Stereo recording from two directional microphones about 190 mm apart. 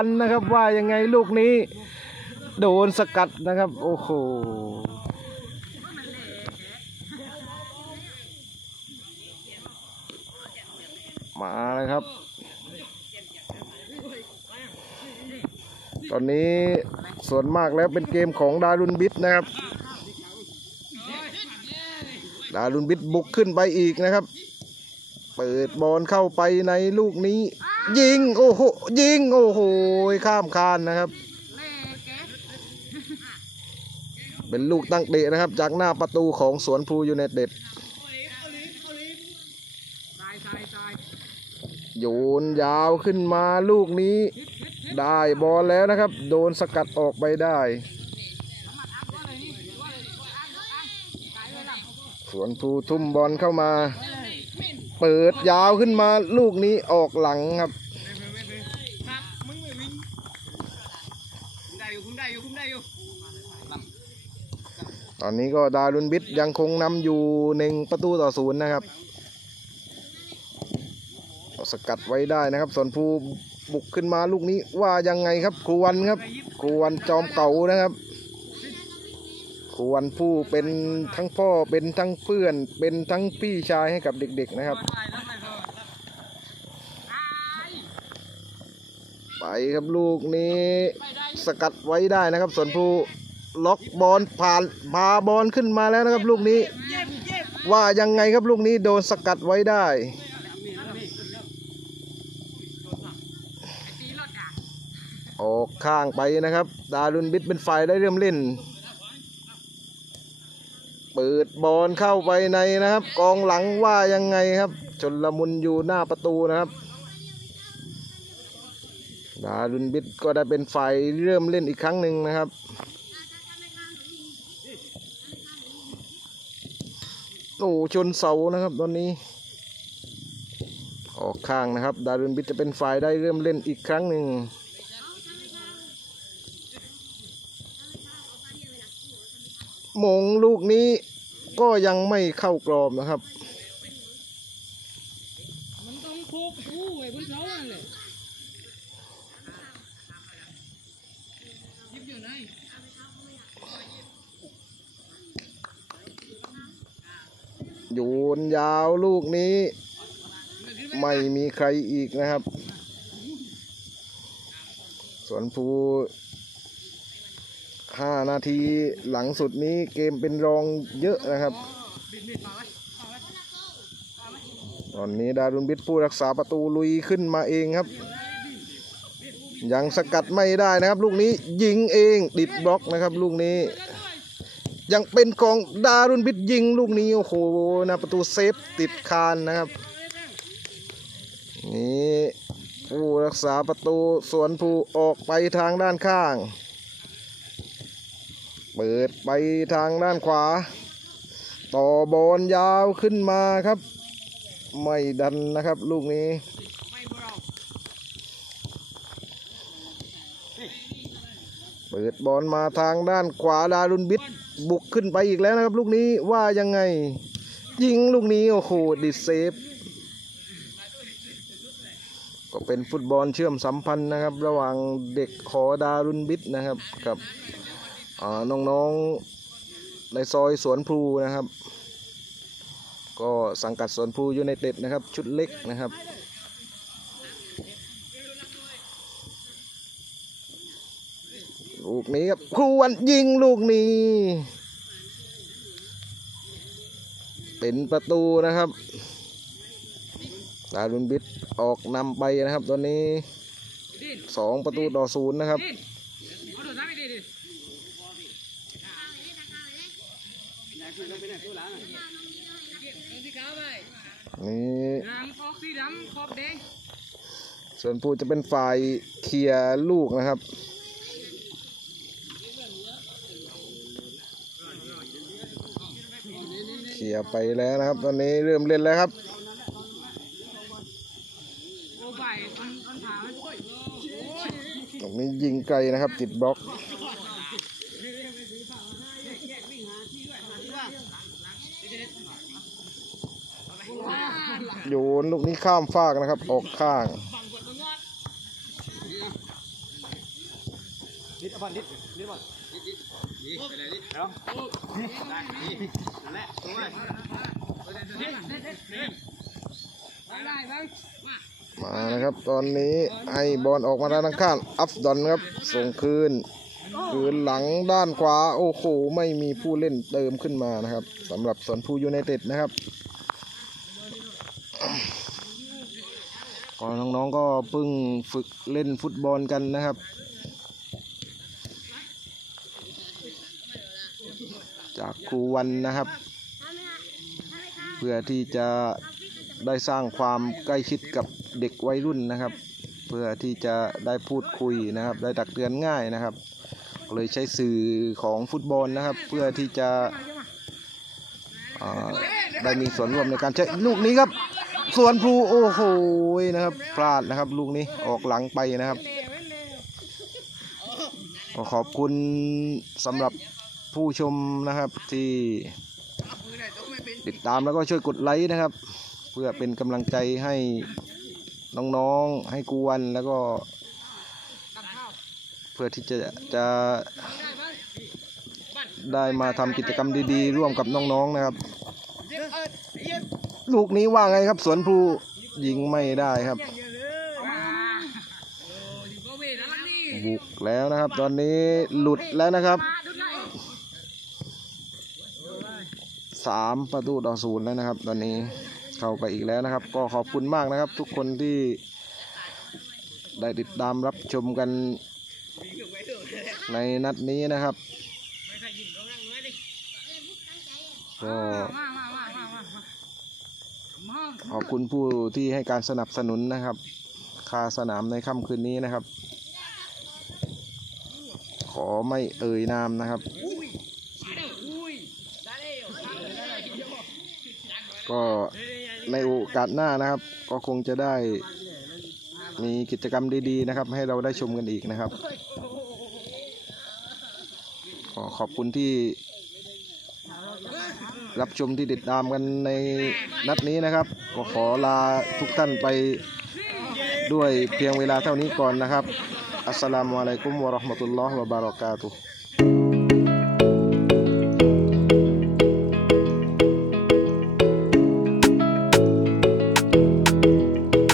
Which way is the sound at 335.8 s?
5° right (ahead or behind).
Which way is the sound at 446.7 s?
20° right (ahead or behind).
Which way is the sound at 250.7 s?
Centre (ahead or behind).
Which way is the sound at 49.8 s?
65° left (ahead or behind).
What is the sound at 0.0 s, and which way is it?
Speech, 5° left (ahead or behind).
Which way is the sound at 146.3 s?
45° left (ahead or behind).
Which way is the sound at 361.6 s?
Centre (ahead or behind).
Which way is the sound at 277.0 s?
Centre (ahead or behind).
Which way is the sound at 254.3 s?
Centre (ahead or behind).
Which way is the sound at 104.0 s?
70° left (ahead or behind).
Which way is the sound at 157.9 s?
5° right (ahead or behind).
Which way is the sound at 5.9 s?
90° left.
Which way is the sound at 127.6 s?
Centre (ahead or behind).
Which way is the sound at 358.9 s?
20° left (ahead or behind).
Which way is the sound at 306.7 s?
45° left (ahead or behind).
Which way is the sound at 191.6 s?
Centre (ahead or behind).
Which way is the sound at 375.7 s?
5° right (ahead or behind).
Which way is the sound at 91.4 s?
Centre (ahead or behind).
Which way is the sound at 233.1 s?
Centre (ahead or behind).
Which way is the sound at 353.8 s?
15° left (ahead or behind).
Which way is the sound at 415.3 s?
Centre (ahead or behind).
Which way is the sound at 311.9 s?
25° left (ahead or behind).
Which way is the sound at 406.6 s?
5° right (ahead or behind).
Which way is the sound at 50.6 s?
90° left.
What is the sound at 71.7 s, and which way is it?
Speech, 5° left (ahead or behind).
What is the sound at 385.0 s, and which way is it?
Speech, 20° left (ahead or behind).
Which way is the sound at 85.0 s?
5° left (ahead or behind).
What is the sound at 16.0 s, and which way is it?
Speech, 5° left (ahead or behind).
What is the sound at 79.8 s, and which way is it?
Speech, 10° left (ahead or behind).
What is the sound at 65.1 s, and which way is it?
Speech, 5° left (ahead or behind).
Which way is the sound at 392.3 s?
Centre (ahead or behind).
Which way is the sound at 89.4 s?
Centre (ahead or behind).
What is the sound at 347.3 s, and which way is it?
Speech, centre (ahead or behind).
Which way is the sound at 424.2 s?
35° right (ahead or behind).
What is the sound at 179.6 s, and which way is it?
Speech, centre (ahead or behind).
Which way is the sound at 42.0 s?
Centre (ahead or behind).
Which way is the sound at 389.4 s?
15° right (ahead or behind).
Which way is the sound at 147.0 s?
55° left (ahead or behind).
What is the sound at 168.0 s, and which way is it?
Speech, 5° left (ahead or behind).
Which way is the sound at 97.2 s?
5° left (ahead or behind).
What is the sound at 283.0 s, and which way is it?
Speech, 45° left (ahead or behind).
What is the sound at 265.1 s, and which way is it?
Speech, 60° left (ahead or behind).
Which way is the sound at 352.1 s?
20° left (ahead or behind).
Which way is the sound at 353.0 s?
15° left (ahead or behind).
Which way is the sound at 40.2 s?
80° left.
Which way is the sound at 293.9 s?
20° left (ahead or behind).